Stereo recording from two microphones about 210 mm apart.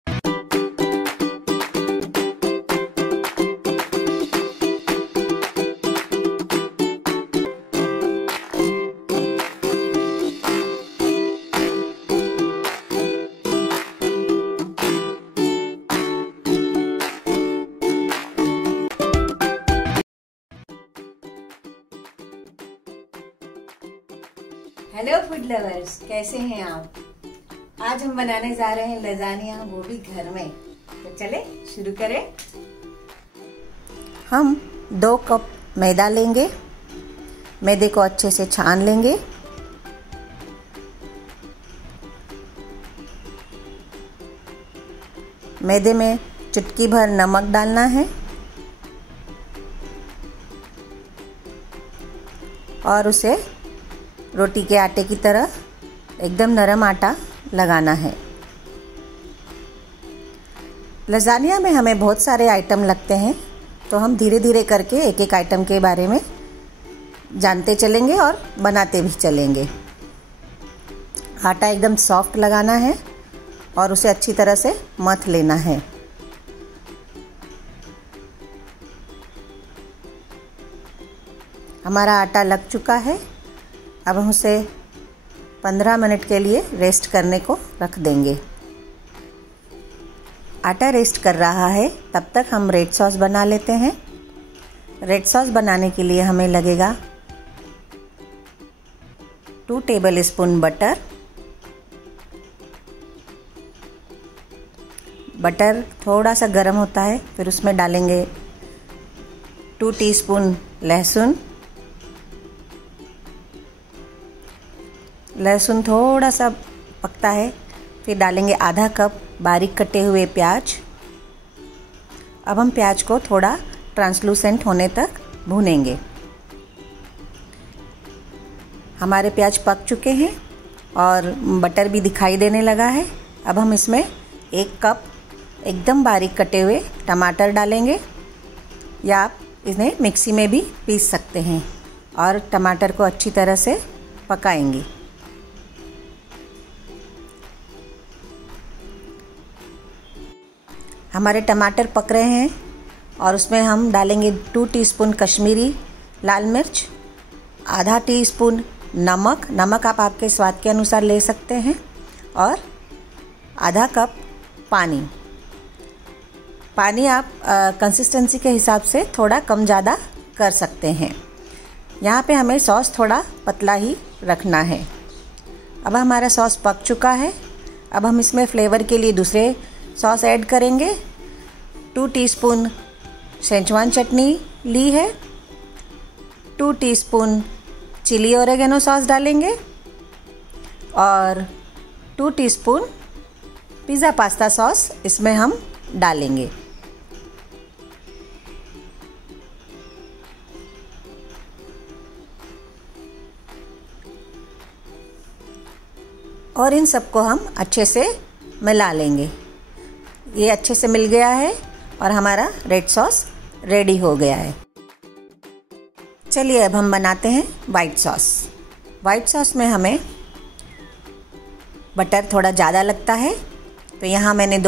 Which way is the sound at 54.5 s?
15° right (ahead or behind).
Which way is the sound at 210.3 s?
5° right (ahead or behind).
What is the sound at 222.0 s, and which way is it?
Speech, centre (ahead or behind).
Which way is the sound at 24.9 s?
5° left (ahead or behind).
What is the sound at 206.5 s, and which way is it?
Speech, 5° right (ahead or behind).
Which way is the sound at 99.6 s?
10° right (ahead or behind).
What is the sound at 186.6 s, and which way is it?
A woman's voice, 5° right (ahead or behind).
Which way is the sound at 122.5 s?
10° right (ahead or behind).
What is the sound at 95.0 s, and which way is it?
A woman's voice, 10° right (ahead or behind).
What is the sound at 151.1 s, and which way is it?
Speech, 5° right (ahead or behind).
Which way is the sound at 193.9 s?
5° right (ahead or behind).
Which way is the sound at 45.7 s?
15° right (ahead or behind).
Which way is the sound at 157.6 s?
5° right (ahead or behind).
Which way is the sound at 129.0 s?
5° right (ahead or behind).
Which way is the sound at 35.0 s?
15° right (ahead or behind).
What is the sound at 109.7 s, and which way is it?
A woman's voice, 5° right (ahead or behind).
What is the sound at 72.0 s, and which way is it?
Speech, 15° right (ahead or behind).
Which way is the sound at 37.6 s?
15° right (ahead or behind).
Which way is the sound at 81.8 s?
15° right (ahead or behind).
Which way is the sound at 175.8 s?
5° right (ahead or behind).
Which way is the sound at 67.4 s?
15° right (ahead or behind).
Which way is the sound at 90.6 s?
10° right (ahead or behind).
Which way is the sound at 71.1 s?
15° right (ahead or behind).